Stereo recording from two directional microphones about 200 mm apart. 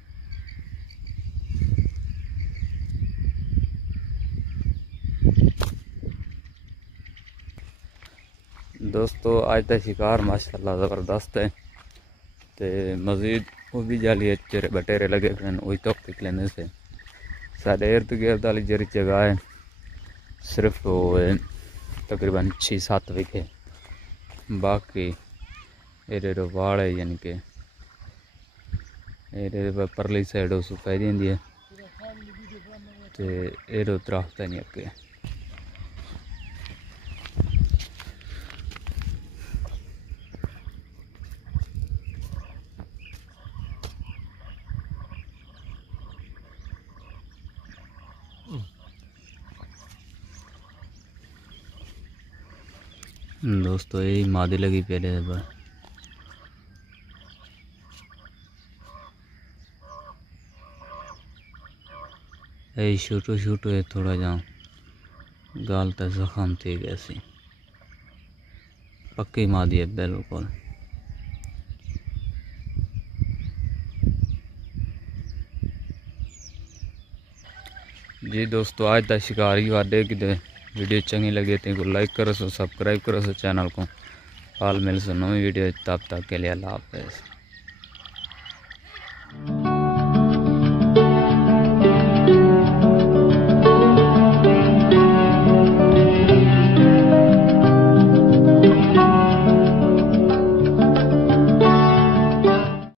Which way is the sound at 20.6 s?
15° left (ahead or behind).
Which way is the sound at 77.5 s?
45° right (ahead or behind).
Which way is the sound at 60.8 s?
25° left (ahead or behind).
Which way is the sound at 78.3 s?
5° left (ahead or behind).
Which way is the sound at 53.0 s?
5° left (ahead or behind).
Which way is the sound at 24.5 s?
5° left (ahead or behind).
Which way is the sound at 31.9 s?
45° left (ahead or behind).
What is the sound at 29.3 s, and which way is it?
Speech, centre (ahead or behind).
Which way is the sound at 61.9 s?
30° left (ahead or behind).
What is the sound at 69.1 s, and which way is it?
Speech, centre (ahead or behind).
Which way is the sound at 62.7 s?
Centre (ahead or behind).